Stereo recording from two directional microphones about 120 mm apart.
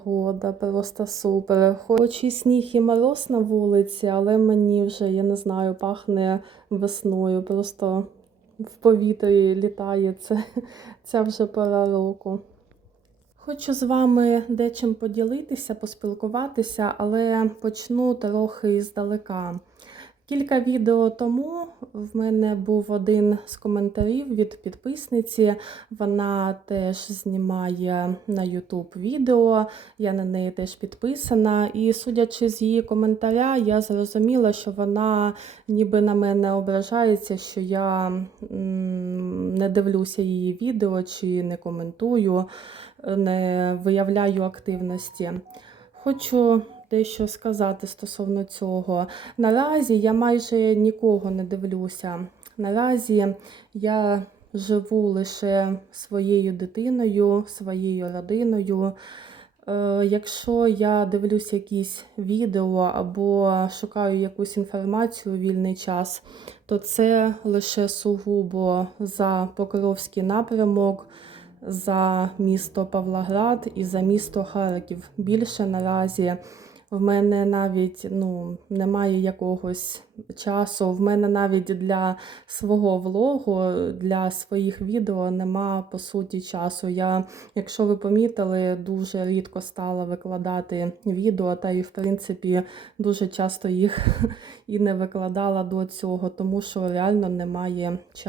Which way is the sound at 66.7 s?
70° right (ahead or behind).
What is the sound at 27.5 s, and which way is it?
A woman's voice, 50° right (ahead or behind).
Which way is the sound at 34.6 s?
55° right (ahead or behind).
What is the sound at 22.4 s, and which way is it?
A woman's voice, 40° right (ahead or behind).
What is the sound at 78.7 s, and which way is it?
Speech, 45° right (ahead or behind).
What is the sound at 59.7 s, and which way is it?
Speech, 40° right (ahead or behind).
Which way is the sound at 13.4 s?
60° right (ahead or behind).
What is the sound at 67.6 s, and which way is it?
Speech, 50° right (ahead or behind).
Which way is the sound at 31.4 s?
70° right (ahead or behind).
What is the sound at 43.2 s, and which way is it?
Speech, 50° right (ahead or behind).